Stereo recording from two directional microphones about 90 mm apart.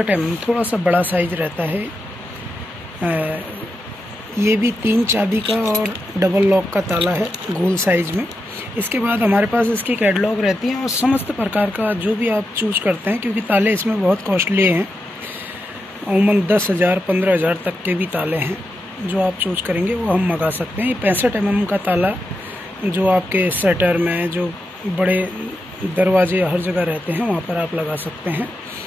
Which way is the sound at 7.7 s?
30° right (ahead or behind).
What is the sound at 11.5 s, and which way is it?
Speech, 20° right (ahead or behind).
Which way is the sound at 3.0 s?
20° right (ahead or behind).